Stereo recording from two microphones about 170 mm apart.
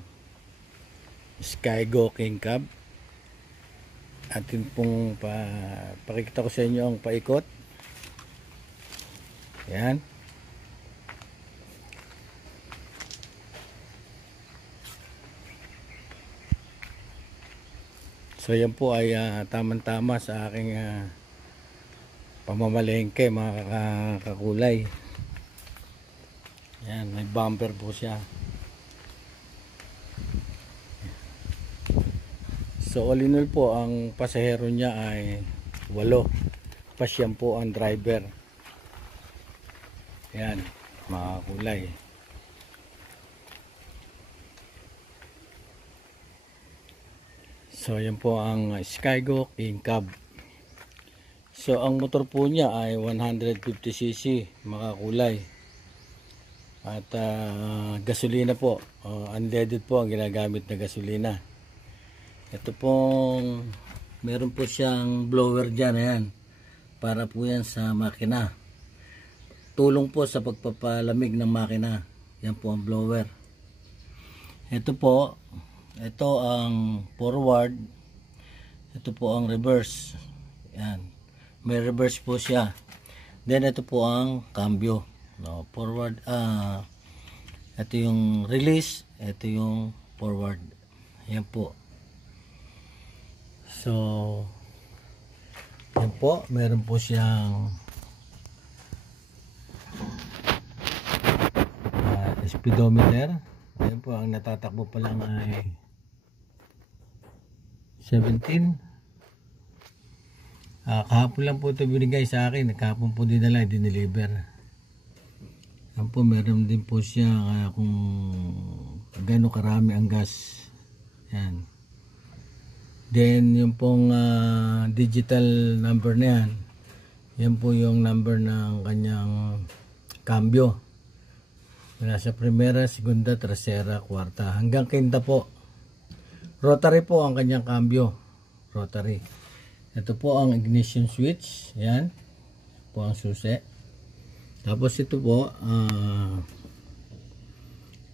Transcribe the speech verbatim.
Skygo King Cab. Atin pong pa, pakikita ko sa inyo ang paikot. Yan. So yan po ay uh, tamang-tama sa aking uh, pamamalengke mga kakulay. Yan, may bumper po siya. So all in all po, ang pasahero niya ay walo. Pasyam po ang driver. Yan, mga kulay. So yan po ang Skygo King Cab. So ang motor po niya ay one fifty c c mga kulay. At uh, gasolina po, uh, unleaded po ang ginagamit na gasolina. Ito pong meron po siyang blower dyan, ayan, para po yan sa makina. Tulong po sa pagpapalamig ng makina. Yan po ang blower. Ito po, ito ang forward, ito po ang reverse. Yan, may reverse po siya. Then ito po ang cambio, no, forward. Ah, ito yung release, ito yung forward. Yan po. So yan po, meron po siyang uh, speedometer. Ayan po, ang natatakbo pa lang ay seventeen. Uh, kahapon lang po ito binigay sa akin. Kahapon po dinala, dineliver. Ayan po, meron din po siya uh, kung gaano karami ang gas. Ayan. Then yung pong uh, digital number na yan, yan po yung number ng kanyang cambio. Nasa primera, segunda, tercera, kwarta, hanggang quinta po. Rotary po ang kanyang cambio. Rotary. Ito po ang ignition switch. Yan. Ito po ang susi. Tapos ito po, uh,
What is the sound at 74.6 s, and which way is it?
Speech, 5° left (ahead or behind).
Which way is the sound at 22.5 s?
Centre (ahead or behind).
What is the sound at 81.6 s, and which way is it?
Speech, 5° left (ahead or behind).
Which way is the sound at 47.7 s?
Centre (ahead or behind).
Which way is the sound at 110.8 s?
Centre (ahead or behind).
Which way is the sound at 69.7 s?
10° left (ahead or behind).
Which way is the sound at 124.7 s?
20° left (ahead or behind).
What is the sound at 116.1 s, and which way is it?
A man's voice, centre (ahead or behind).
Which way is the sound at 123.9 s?
Centre (ahead or behind).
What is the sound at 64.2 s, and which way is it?
Speech, 10° left (ahead or behind).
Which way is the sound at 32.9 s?
5° right (ahead or behind).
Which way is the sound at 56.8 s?
Centre (ahead or behind).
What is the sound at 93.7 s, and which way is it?
Speech, 10° left (ahead or behind).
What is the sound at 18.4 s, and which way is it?
Speech, 5° right (ahead or behind).